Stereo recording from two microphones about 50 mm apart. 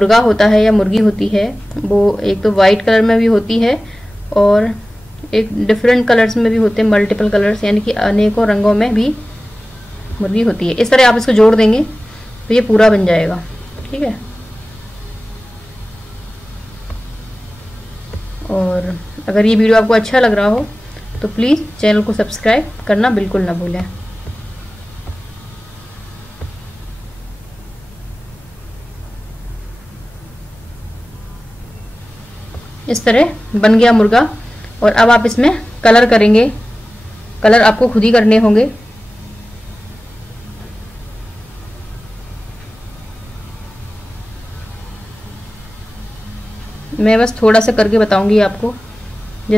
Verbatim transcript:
मुर्गा होता है या मुर्गी होती है वो एक तो वाइट कलर में भी होती है और एक डिफरेंट कलर्स में भी होते हैं, मल्टीपल कलर्स यानी कि अनेकों रंगों में भी मुर्गी होती है। इस तरह आप इसको जोड़ देंगे तो ये पूरा बन जाएगा। ठीक है, और अगर ये वीडियो आपको अच्छा लग रहा हो तो प्लीज़ चैनल को सब्सक्राइब करना बिल्कुल ना भूलें। इस तरह बन गया मुर्गा। और अब आप इसमें कलर करेंगे, कलर आपको खुद ही करने होंगे। मैं बस थोड़ा सा करके बताऊंगी आपको।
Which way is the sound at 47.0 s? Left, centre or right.
Centre.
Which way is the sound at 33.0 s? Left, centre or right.
Centre.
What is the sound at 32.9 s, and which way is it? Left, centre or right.
A woman's voice, centre.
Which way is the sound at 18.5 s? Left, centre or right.
Left.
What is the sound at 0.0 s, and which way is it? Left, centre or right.
Speech, centre.